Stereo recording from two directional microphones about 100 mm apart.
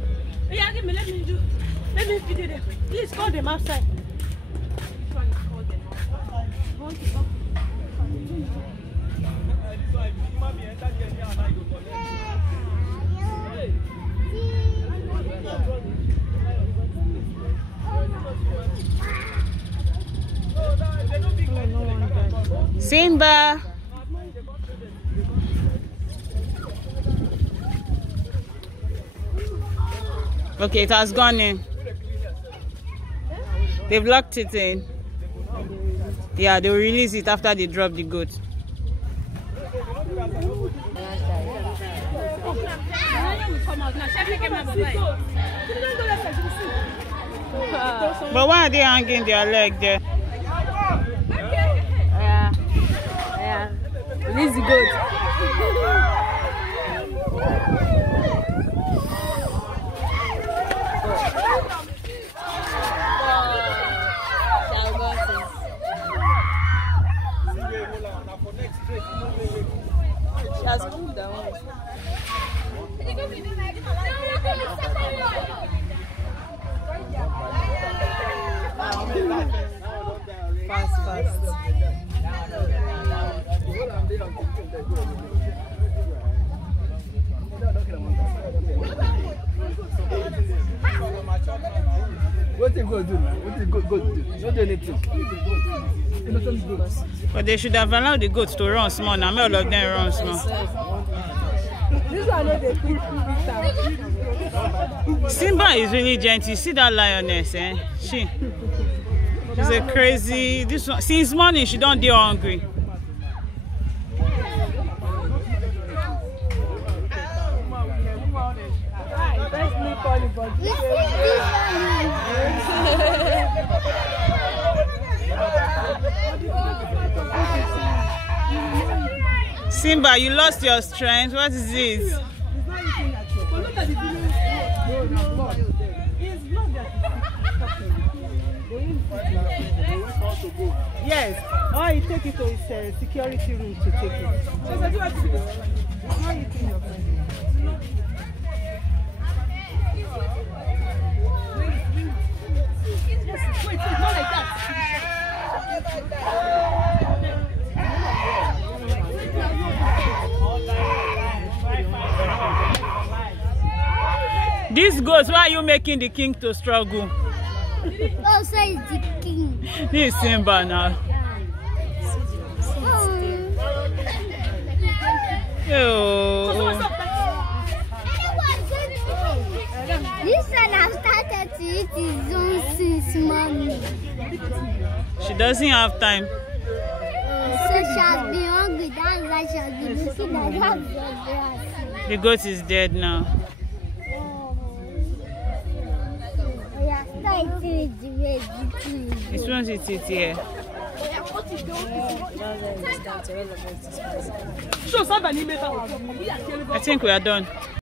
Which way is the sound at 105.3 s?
Centre (ahead or behind).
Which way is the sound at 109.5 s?
5° left (ahead or behind).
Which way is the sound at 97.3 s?
5° left (ahead or behind).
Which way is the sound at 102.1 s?
20° left (ahead or behind).